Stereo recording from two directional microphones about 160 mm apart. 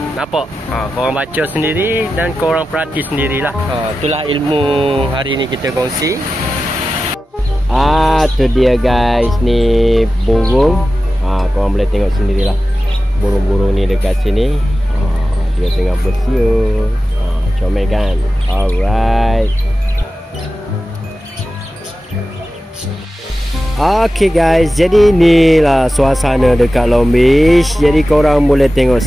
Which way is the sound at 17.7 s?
Centre (ahead or behind).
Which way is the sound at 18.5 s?
10° left (ahead or behind).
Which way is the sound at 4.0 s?
35° right (ahead or behind).